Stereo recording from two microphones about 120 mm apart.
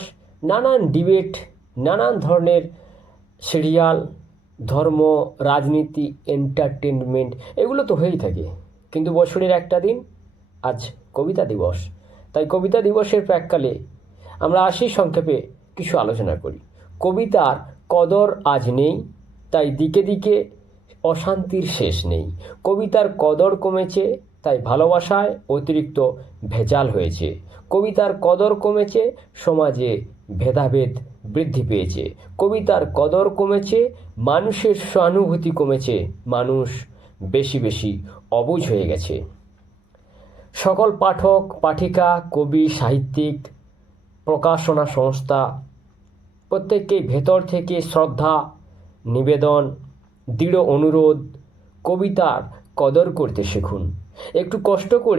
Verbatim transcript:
নানান ডিবেট, নানান ধরনের সিরিয়াল, ধর্ম, রাজনীতি, এন্টারটেনমেন্ট এগুলো তো হয়েই থাকে। কিন্তু বছরের একটা দিন আজ কবিতা দিবস, তাই কবিতা দিবসের প্রাক্কালে আমরা আসি সংক্ষেপে কিছু আলোচনা করি। কবিতার কদর আজ নেই, তাই দিকে দিকে অশান্তির শেষ নেই। কবিতার কদর কমেছে, তাই ভালোবাসায় অতিরিক্ত ভেজাল হয়েছে। কবিতার কদর কমেছে, সমাজে ভেদাভেদ বৃদ্ধি পেয়েছে। কবিতার কদর কমেছে, মানুষের সহানুভূতি কমেছে, মানুষ বেশি বেশি অবুঝ হয়ে গেছে। সকল পাঠক, পাঠিকা, কবি, সাহিত্যিক, প্রকাশনা সংস্থা প্রত্যেককেই ভেতর থেকে শ্রদ্ধা নিবেদন, দৃঢ় অনুরোধ, কবিতার কদর করতে শিখুন। একটু কষ্ট করে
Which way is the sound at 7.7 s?
15° left (ahead or behind).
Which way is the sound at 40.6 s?
10° left (ahead or behind).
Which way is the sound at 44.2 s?
10° left (ahead or behind).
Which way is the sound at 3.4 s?
10° left (ahead or behind).